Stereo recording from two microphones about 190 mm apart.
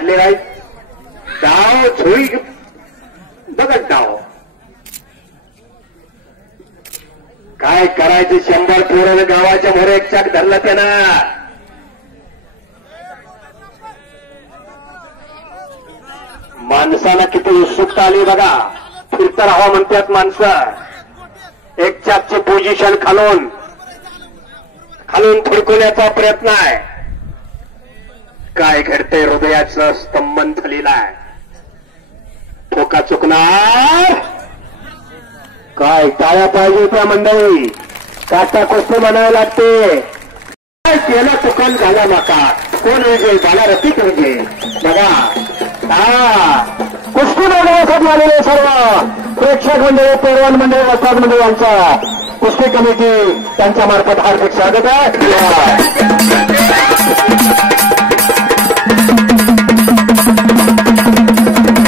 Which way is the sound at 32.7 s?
50° right (ahead or behind).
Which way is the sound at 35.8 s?
25° right (ahead or behind).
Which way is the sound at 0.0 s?
55° left (ahead or behind).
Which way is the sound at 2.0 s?
55° left (ahead or behind).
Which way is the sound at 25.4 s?
40° right (ahead or behind).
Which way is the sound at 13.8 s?
5° left (ahead or behind).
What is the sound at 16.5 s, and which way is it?
A man's voice, 45° left (ahead or behind).